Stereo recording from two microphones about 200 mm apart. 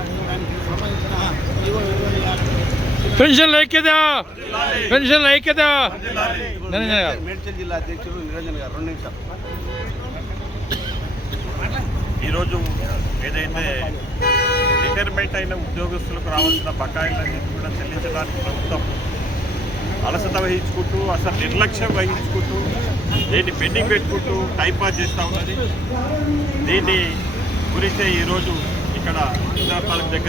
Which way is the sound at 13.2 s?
5° left (ahead or behind).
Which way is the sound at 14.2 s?
50° left (ahead or behind).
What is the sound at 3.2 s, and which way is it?
Speech, centre (ahead or behind).